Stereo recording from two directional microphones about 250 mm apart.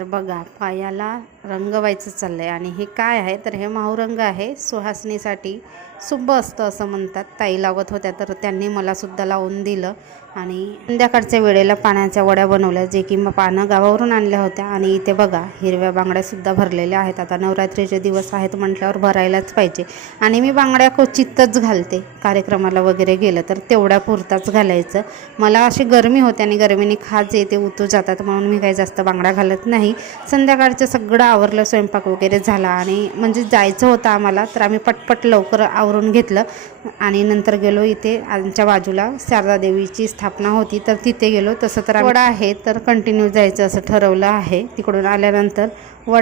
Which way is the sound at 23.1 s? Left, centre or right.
Right.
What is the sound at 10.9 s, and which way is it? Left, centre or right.
A woman's voice, right.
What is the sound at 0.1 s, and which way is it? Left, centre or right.
A woman's voice, right.